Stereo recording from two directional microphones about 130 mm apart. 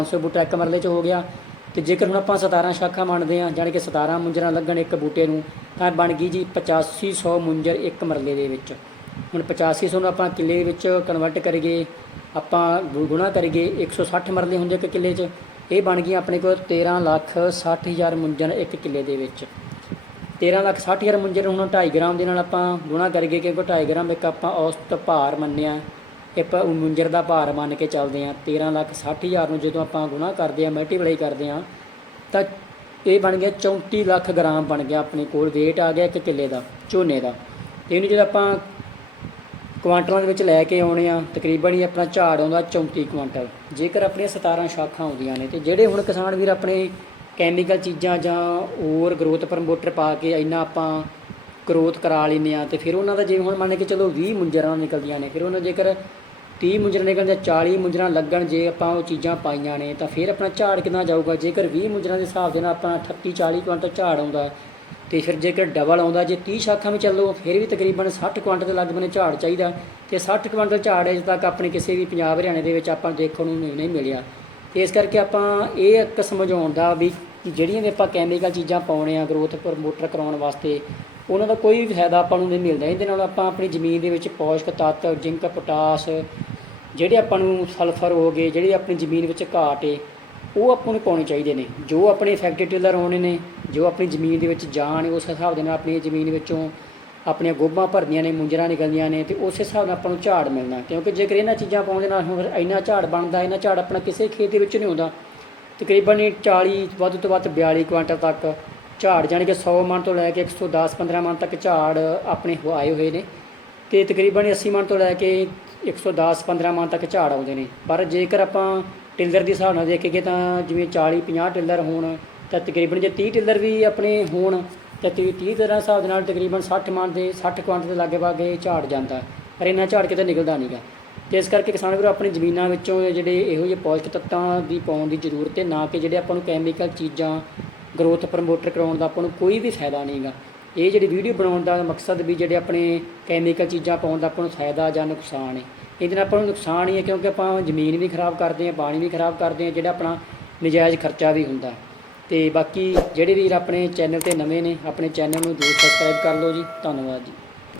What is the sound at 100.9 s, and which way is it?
A woman's voice, 45° left (ahead or behind).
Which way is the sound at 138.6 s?
40° left (ahead or behind).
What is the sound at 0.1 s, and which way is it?
Speech, 35° left (ahead or behind).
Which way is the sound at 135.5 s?
45° left (ahead or behind).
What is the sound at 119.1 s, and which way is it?
A man's voice, 60° left (ahead or behind).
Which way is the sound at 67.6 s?
45° left (ahead or behind).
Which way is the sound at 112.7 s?
50° left (ahead or behind).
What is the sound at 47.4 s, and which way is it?
Speech, 50° left (ahead or behind).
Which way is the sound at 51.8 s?
45° left (ahead or behind).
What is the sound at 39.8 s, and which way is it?
Speech, 45° left (ahead or behind).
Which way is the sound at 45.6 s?
30° left (ahead or behind).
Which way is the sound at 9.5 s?
40° left (ahead or behind).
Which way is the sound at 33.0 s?
40° left (ahead or behind).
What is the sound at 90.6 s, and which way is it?
A woman's voice, 40° left (ahead or behind).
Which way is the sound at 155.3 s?
Centre (ahead or behind).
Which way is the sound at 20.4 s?
45° left (ahead or behind).